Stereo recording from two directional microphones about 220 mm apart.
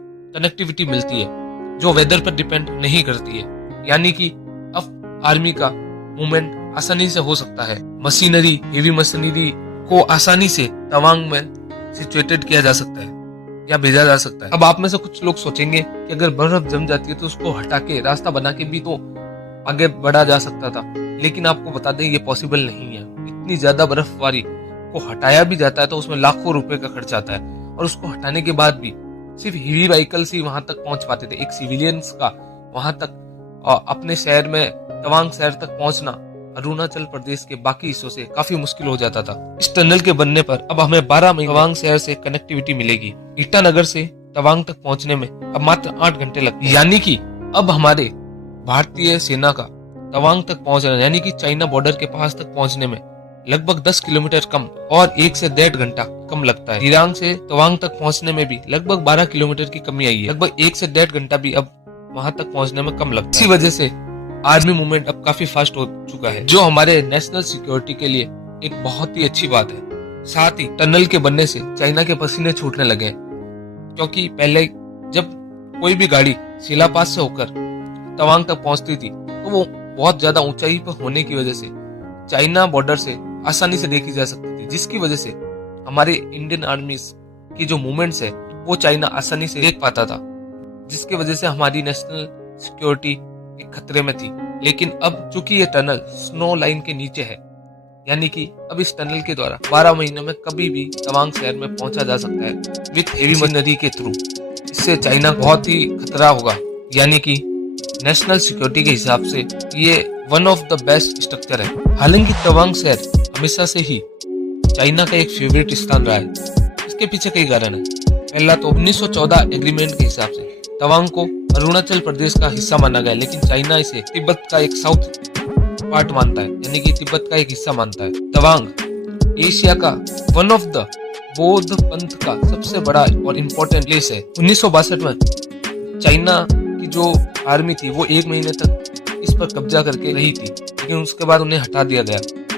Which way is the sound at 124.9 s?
Centre (ahead or behind).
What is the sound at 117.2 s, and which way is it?
Speech, 30° left (ahead or behind).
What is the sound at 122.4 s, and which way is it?
Speech, 15° left (ahead or behind).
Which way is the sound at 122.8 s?
25° left (ahead or behind).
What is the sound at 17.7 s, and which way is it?
Speech, 10° left (ahead or behind).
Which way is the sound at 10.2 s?
30° left (ahead or behind).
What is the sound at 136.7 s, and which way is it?
Music, 15° left (ahead or behind).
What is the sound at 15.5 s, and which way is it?
Speech, 35° left (ahead or behind).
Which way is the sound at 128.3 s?
20° left (ahead or behind).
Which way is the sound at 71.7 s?
15° left (ahead or behind).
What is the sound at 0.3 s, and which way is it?
Speech, 20° left (ahead or behind).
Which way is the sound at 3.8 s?
10° left (ahead or behind).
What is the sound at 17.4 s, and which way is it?
Speech, centre (ahead or behind).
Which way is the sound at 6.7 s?
20° left (ahead or behind).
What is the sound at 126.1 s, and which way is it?
Music, 20° left (ahead or behind).